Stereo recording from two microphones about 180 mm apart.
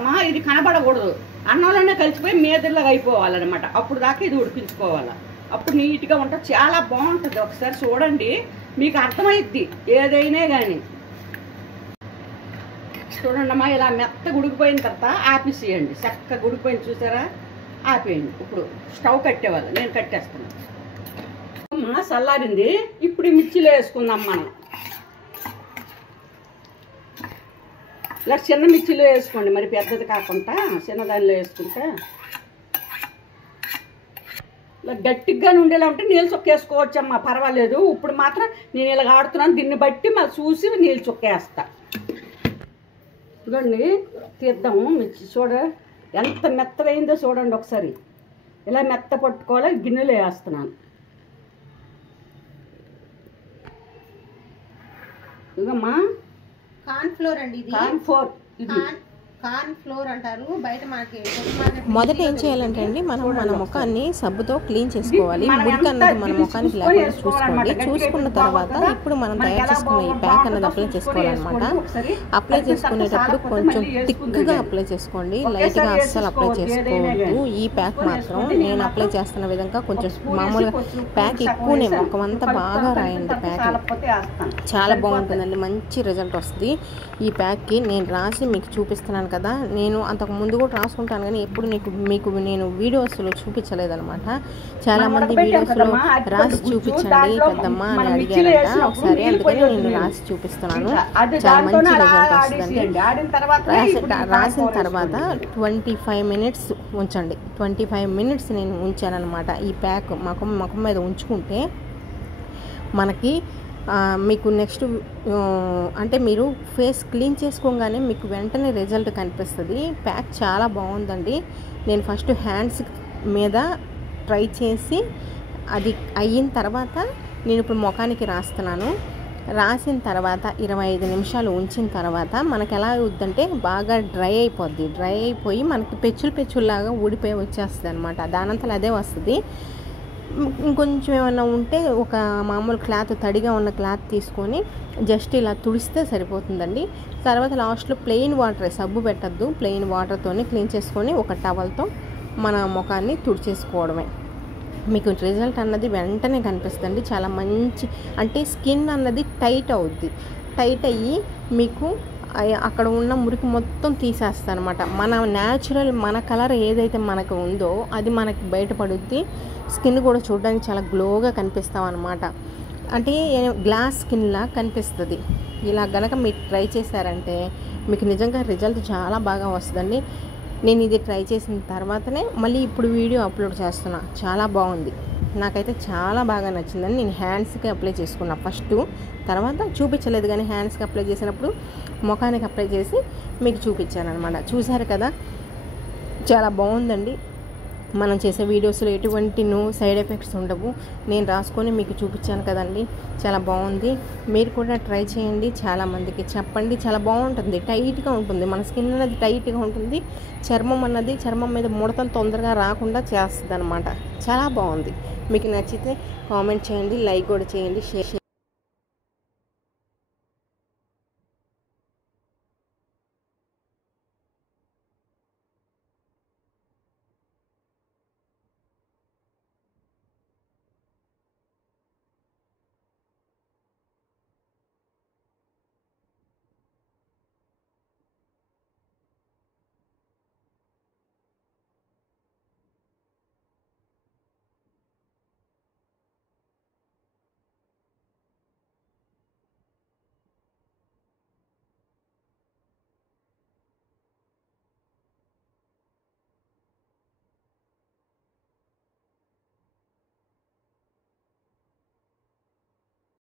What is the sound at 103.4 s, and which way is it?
A woman's voice, 15° left (ahead or behind).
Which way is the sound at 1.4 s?
40° right (ahead or behind).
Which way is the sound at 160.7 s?
45° left (ahead or behind).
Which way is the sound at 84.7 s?
15° left (ahead or behind).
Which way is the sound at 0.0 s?
40° right (ahead or behind).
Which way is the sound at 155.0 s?
5° left (ahead or behind).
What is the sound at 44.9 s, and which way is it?
Speech, 40° left (ahead or behind).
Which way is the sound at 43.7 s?
30° left (ahead or behind).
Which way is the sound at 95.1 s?
35° left (ahead or behind).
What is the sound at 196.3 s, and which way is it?
Speech, 20° left (ahead or behind).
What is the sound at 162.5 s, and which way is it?
A woman's voice, 10° left (ahead or behind).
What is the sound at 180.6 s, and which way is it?
A woman's voice, 20° left (ahead or behind).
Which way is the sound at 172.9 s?
15° left (ahead or behind).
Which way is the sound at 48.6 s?
35° left (ahead or behind).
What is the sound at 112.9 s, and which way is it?
A woman's voice, 10° left (ahead or behind).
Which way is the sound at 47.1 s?
40° left (ahead or behind).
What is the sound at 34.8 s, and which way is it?
Speech, 30° left (ahead or behind).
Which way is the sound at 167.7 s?
5° left (ahead or behind).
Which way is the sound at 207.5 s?
15° left (ahead or behind).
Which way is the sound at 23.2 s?
30° left (ahead or behind).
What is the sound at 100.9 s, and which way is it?
A woman's voice, 20° left (ahead or behind).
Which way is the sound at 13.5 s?
40° right (ahead or behind).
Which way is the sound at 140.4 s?
10° left (ahead or behind).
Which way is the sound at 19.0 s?
45° right (ahead or behind).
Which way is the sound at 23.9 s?
30° left (ahead or behind).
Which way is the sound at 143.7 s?
15° left (ahead or behind).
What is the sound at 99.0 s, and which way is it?
A woman's voice, 15° left (ahead or behind).